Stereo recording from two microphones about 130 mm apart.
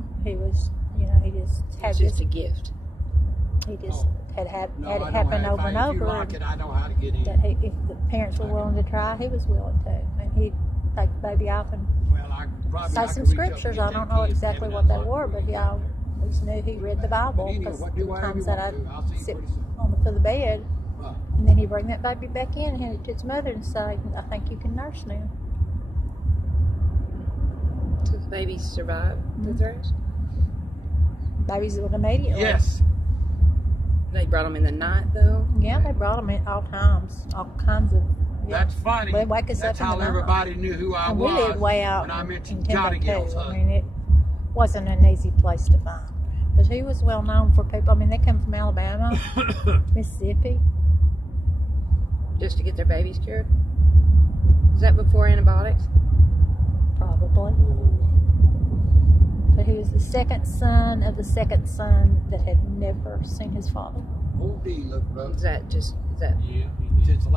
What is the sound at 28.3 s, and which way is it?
A woman's voice, 30° right (ahead or behind).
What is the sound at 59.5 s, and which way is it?
A woman's voice, 25° left (ahead or behind).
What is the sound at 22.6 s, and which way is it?
A woman's voice, 25° left (ahead or behind).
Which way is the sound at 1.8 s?
10° left (ahead or behind).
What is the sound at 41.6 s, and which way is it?
A woman's voice, 15° left (ahead or behind).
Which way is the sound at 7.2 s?
15° left (ahead or behind).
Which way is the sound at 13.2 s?
20° left (ahead or behind).